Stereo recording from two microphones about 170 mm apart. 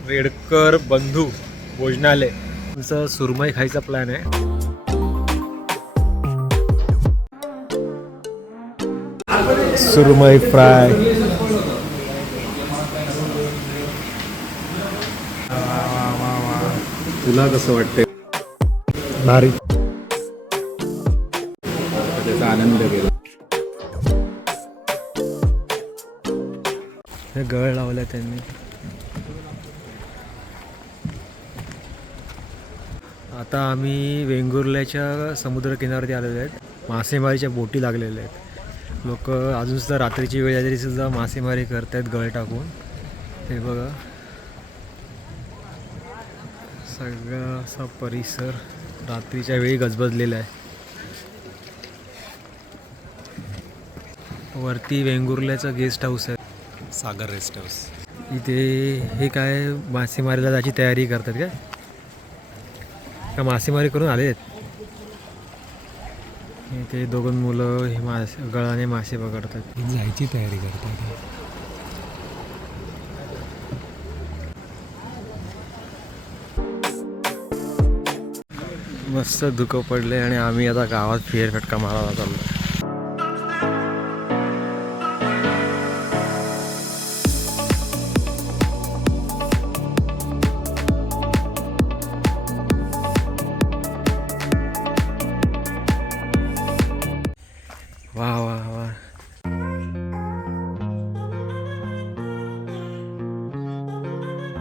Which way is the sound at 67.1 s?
10° left (ahead or behind).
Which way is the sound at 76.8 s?
Centre (ahead or behind).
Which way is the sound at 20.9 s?
Centre (ahead or behind).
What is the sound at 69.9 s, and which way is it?
Speech, 65° right (ahead or behind).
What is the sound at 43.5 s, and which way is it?
Speech, centre (ahead or behind).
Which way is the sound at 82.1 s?
30° right (ahead or behind).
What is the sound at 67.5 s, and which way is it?
Speech, centre (ahead or behind).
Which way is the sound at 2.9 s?
10° right (ahead or behind).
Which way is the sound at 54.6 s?
Centre (ahead or behind).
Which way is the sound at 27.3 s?
15° right (ahead or behind).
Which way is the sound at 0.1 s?
5° left (ahead or behind).